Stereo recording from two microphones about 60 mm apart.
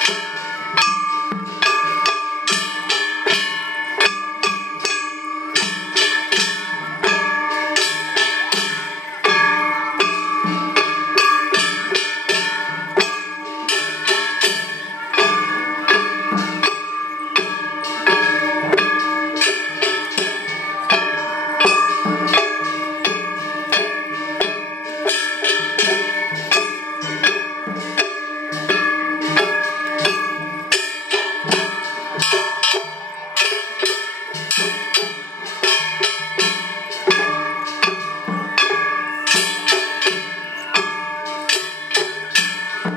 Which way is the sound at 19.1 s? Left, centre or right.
Left.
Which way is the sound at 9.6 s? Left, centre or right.
Centre.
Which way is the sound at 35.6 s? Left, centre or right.
Left.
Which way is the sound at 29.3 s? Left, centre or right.
Centre.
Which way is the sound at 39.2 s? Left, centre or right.
Centre.